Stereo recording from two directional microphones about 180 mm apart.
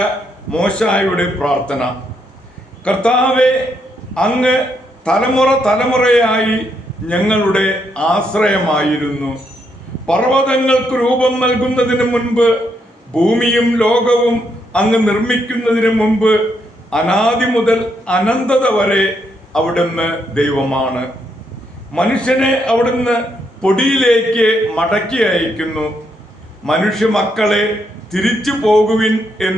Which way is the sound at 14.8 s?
5° left (ahead or behind).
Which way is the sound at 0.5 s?
5° left (ahead or behind).